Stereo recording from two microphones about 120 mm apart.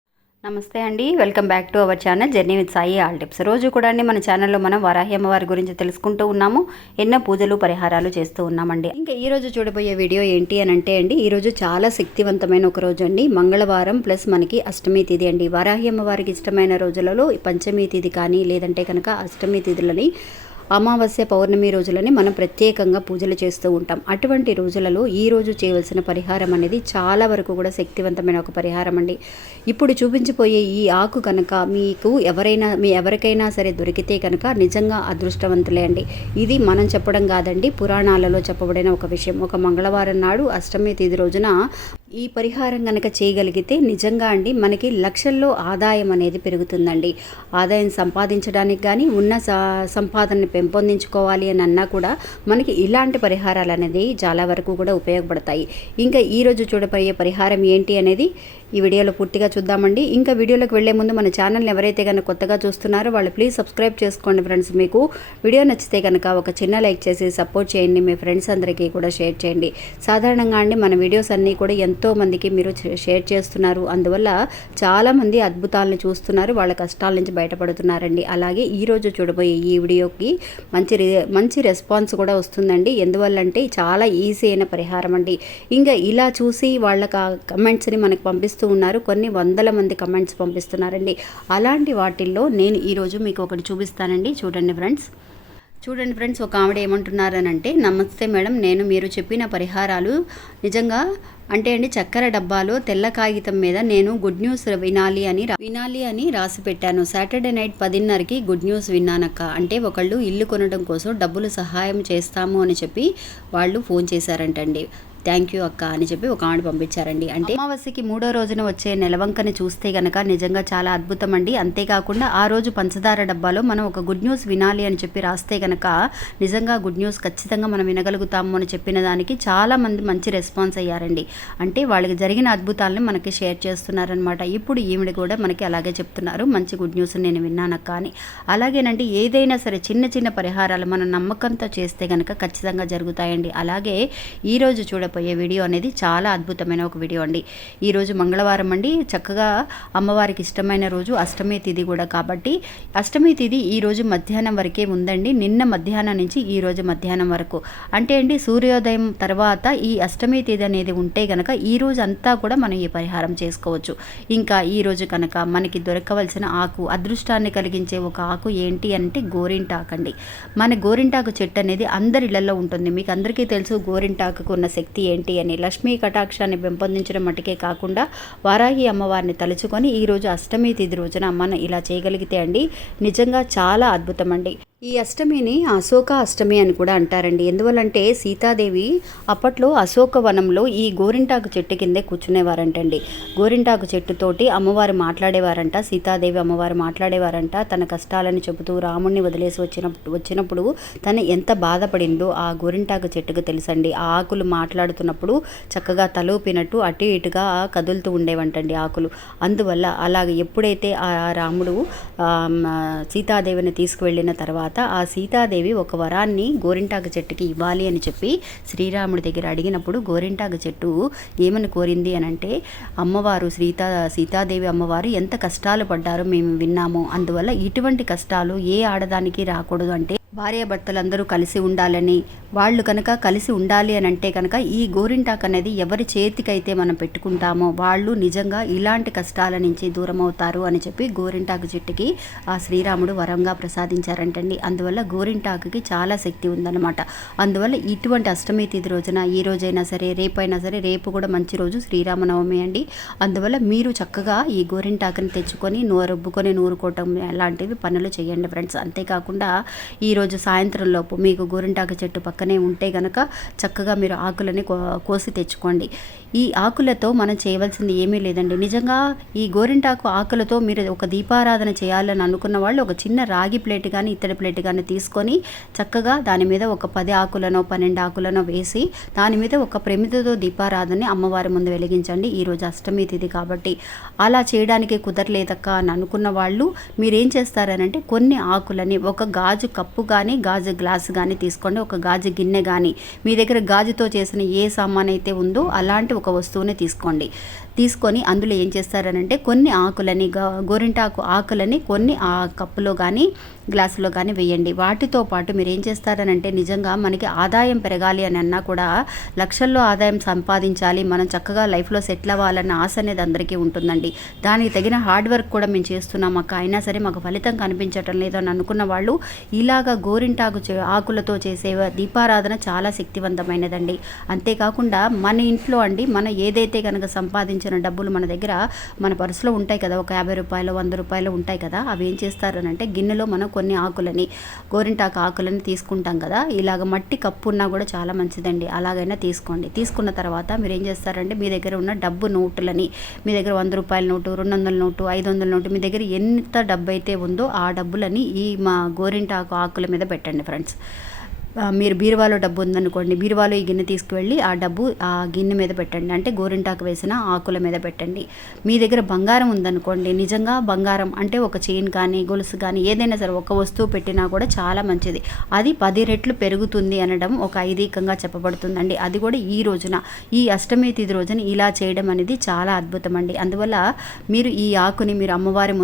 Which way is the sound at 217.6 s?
20° left (ahead or behind).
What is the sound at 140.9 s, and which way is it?
A woman's voice, 10° left (ahead or behind).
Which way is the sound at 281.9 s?
20° left (ahead or behind).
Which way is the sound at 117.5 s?
25° left (ahead or behind).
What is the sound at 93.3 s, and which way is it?
Speech, 10° left (ahead or behind).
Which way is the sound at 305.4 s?
25° left (ahead or behind).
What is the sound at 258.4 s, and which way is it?
Speech, 25° left (ahead or behind).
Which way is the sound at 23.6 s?
25° left (ahead or behind).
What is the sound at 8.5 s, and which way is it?
A woman's voice, centre (ahead or behind).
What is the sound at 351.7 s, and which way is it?
Speech, 20° left (ahead or behind).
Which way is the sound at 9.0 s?
15° left (ahead or behind).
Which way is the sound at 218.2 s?
10° left (ahead or behind).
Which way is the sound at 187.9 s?
25° left (ahead or behind).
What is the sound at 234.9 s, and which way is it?
A woman's voice, 15° left (ahead or behind).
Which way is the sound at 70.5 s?
20° left (ahead or behind).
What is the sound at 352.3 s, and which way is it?
A woman's voice, 20° left (ahead or behind).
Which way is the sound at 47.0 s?
25° left (ahead or behind).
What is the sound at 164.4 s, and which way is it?
A woman's voice, 15° left (ahead or behind).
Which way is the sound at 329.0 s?
25° left (ahead or behind).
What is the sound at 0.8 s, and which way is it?
A woman's voice, 5° left (ahead or behind).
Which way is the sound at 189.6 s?
5° left (ahead or behind).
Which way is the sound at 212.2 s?
20° left (ahead or behind).